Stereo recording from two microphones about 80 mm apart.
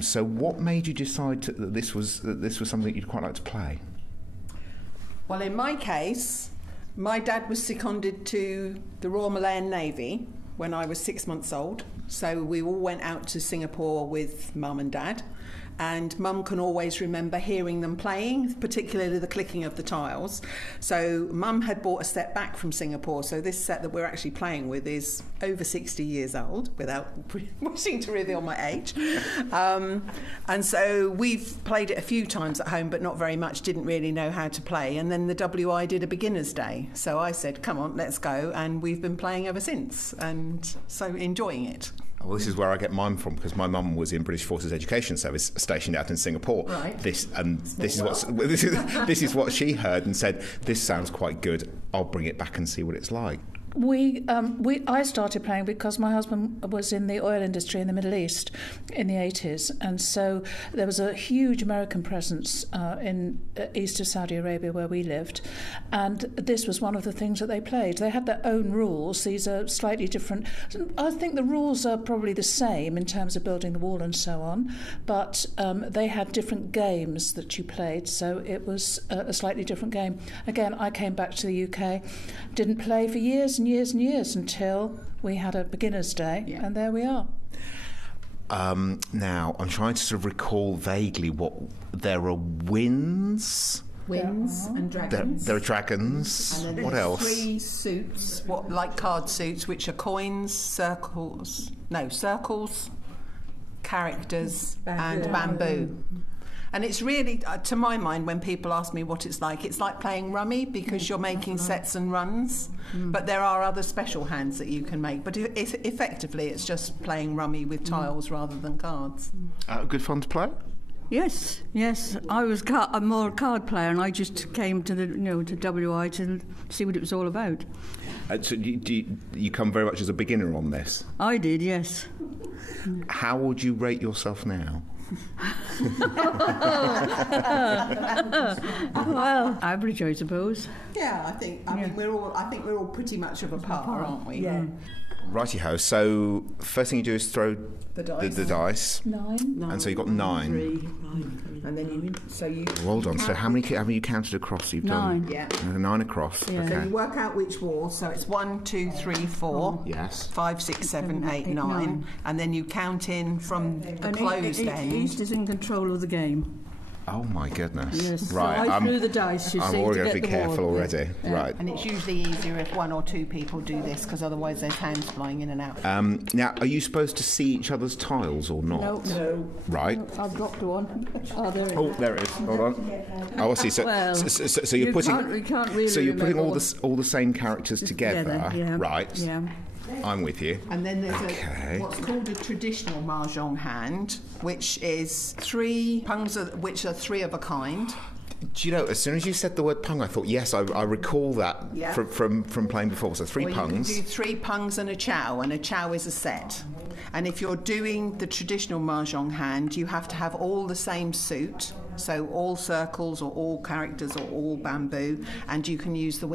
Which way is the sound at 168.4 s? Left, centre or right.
Centre.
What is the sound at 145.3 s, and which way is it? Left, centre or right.
Speech, centre.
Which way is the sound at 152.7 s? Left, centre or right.
Centre.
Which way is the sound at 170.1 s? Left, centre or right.
Centre.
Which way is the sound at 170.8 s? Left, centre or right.
Centre.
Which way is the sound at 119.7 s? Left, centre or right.
Centre.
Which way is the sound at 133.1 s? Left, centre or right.
Centre.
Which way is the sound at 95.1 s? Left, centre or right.
Centre.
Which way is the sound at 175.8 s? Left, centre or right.
Centre.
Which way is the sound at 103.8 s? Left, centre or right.
Centre.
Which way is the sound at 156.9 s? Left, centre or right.
Left.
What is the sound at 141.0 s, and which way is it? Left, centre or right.
Speech, left.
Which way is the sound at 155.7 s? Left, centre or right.
Centre.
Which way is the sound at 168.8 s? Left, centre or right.
Left.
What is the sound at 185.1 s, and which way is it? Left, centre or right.
Speech, left.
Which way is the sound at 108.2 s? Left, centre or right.
Centre.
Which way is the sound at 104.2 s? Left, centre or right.
Centre.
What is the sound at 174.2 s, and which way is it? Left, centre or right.
Speech, centre.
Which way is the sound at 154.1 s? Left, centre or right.
Right.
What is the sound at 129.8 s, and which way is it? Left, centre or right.
A man's voice, centre.